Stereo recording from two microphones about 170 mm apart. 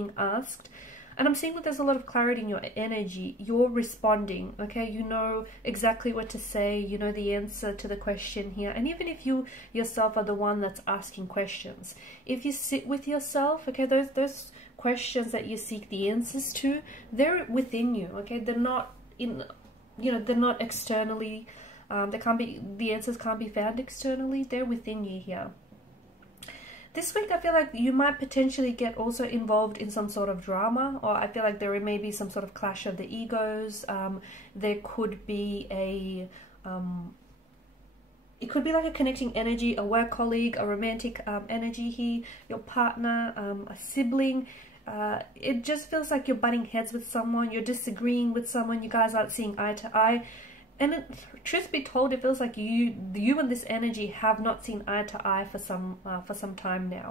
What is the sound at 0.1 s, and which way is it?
A woman's voice, 50° left (ahead or behind).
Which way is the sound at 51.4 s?
50° left (ahead or behind).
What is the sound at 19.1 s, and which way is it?
Speech, 35° left (ahead or behind).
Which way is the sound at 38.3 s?
35° left (ahead or behind).